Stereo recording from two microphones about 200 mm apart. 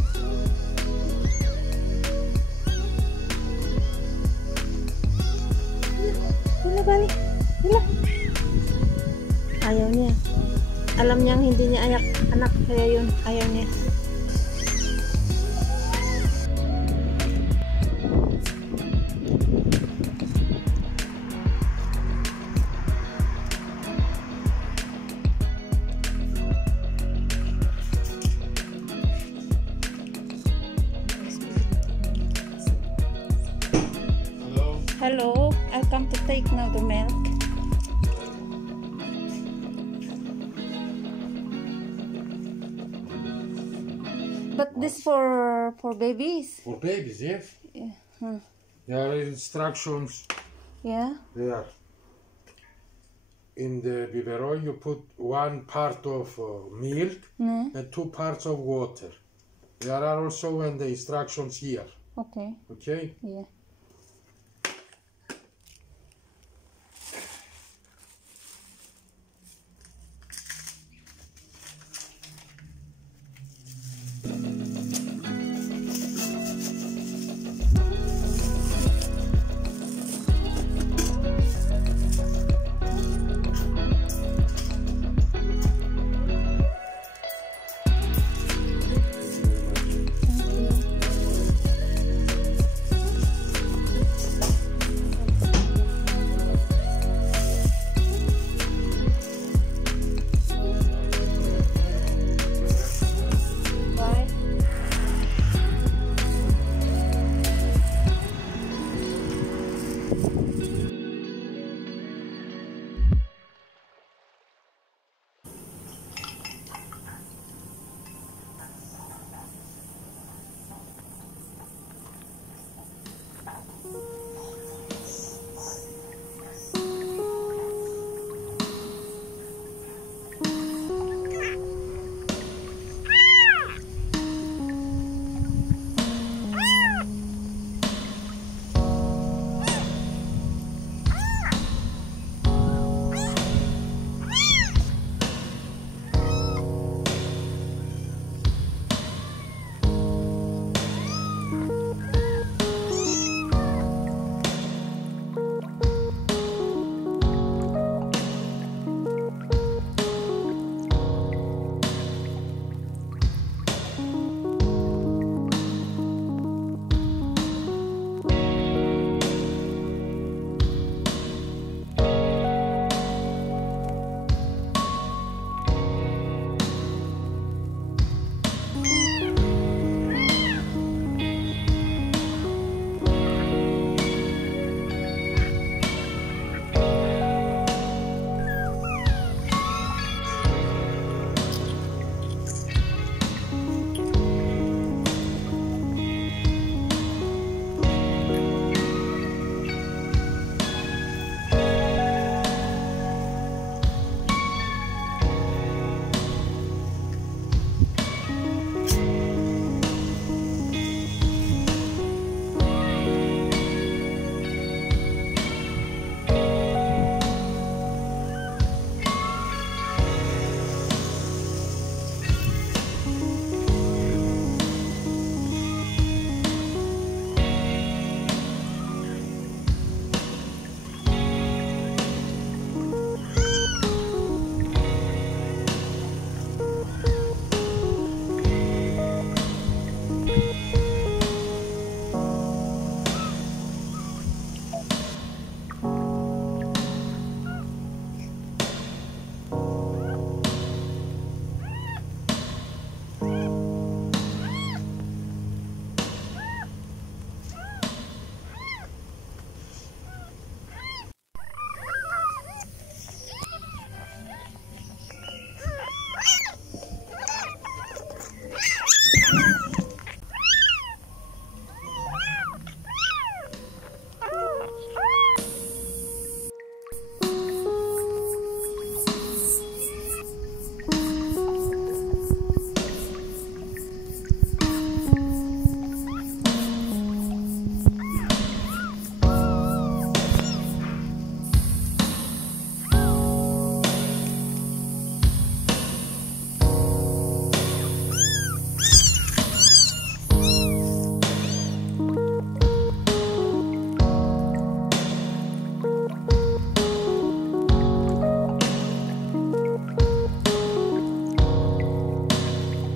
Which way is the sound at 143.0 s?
15° right (ahead or behind).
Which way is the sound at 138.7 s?
Centre (ahead or behind).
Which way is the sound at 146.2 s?
20° right (ahead or behind).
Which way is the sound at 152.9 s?
15° right (ahead or behind).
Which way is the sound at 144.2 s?
Centre (ahead or behind).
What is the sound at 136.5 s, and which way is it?
Cat, 15° right (ahead or behind).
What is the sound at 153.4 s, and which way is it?
Music, 5° right (ahead or behind).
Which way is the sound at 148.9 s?
Centre (ahead or behind).